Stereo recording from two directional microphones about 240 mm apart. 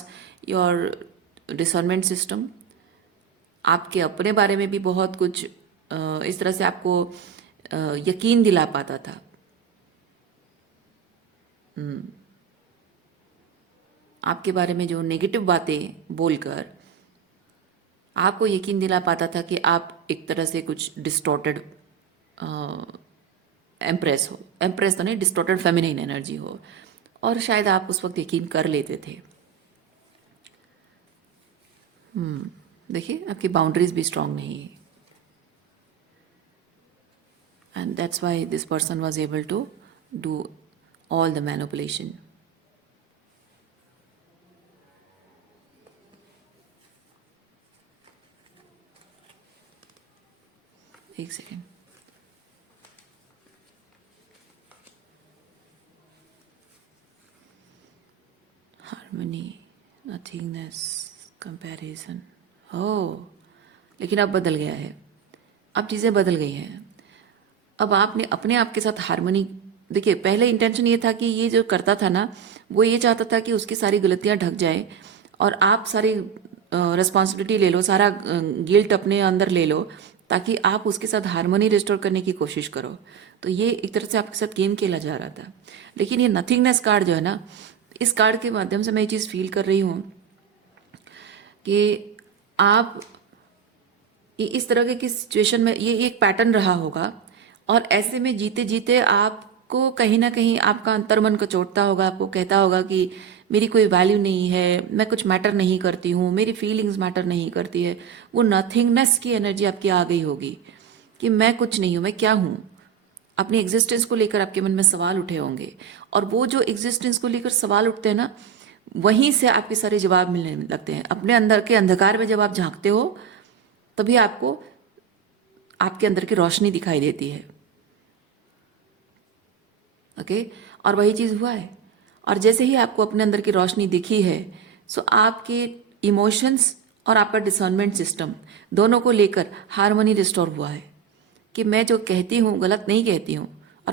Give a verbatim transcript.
Your discernment system, आपके अपने बारे में भी बहुत कुछ इस तरह से आपको यकीन दिला पाता था। आपके बारे में जो नेगेटिव बातें बोलकर आपको यकीन दिला पाता था कि आप एक तरह से कुछ डिस्टॉर्टेड एम्प्रेस हो, एम्प्रेस तो नहीं, डिस्टॉर्टेड फेमिनिन एनर्जी हो, और शायद आप उस वक्त यकीन कर लेते थे। हम्म देखिए, आपकी बाउंड्रीज भी स्ट्रांग नहीं है, and that's why this person was able to do all the manipulation. एक सेकेंड, हार्मनी, नथिंगनेस, कंपैरिजन। हो, लेकिन अब बदल गया है, अब चीज़ें बदल गई हैं। अब आपने अपने आप के साथ हार्मनी, देखिए पहले इंटेंशन ये था कि ये जो करता था ना, वो ये चाहता था कि उसकी सारी गलतियां ढक जाए और आप सारी रिस्पॉन्सिबिलिटी ले लो, सारा गिल्ट अपने अंदर ले लो, ताकि आप उसके साथ हार्मनी रिस्टोर करने की कोशिश करो। तो ये एक तरह से आपके साथ गेम खेला जा रहा था। लेकिन ये नथिंगनेस कार्ड जो है ना, इस कार्ड के माध्यम से मैं ये चीज़ फील कर रही हूँ कि आप इस तरह के सिचुएशन में, ये एक पैटर्न रहा होगा, और ऐसे में जीते जीते आपको कहीं ना कहीं आपका अंतर्मन को चोटता होगा, आपको कहता होगा कि मेरी कोई वैल्यू नहीं है, मैं कुछ मैटर नहीं करती हूँ, मेरी फीलिंग्स मैटर नहीं करती है। वो नथिंगनेस की एनर्जी आपकी आ गई होगी कि मैं कुछ नहीं हूँ, मैं क्या हूँ। अपनी एग्जिस्टेंस को लेकर आपके मन में सवाल उठे होंगे, और वो जो एग्जिस्टेंस को लेकर सवाल उठते हैं ना, वहीं से आपके सारे जवाब मिलने लगते हैं। अपने अंदर के अंधकार में जब आप झांकते हो, तभी आपको आपके अंदर की रोशनी दिखाई देती है। ओके, और वही चीज़ हुआ है। और जैसे ही आपको अपने अंदर की रोशनी दिखी है, सो आपके इमोशंस और आपका डिसर्नमेंट सिस्टम दोनों को लेकर हार्मनी रिस्टोर हुआ है कि मैं जो कहती हूँ गलत नहीं कहती हूँ,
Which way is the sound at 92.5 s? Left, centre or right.
Right.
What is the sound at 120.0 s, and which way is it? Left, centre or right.
A woman's voice, right.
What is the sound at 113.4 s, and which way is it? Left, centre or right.
A woman's voice, right.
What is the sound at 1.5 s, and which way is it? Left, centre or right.
A woman's voice, right.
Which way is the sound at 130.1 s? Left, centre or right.
Right.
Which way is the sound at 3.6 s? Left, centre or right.
Right.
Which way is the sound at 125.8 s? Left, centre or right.
Right.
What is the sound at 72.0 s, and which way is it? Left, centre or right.
A woman's voice, right.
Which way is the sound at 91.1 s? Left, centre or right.
Right.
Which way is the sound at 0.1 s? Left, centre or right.
Right.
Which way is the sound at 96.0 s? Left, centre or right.
Right.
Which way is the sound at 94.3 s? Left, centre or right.
Right.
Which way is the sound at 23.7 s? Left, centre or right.
Right.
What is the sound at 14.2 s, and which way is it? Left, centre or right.
A woman's voice, right.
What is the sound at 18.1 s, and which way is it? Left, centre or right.
A woman's voice, right.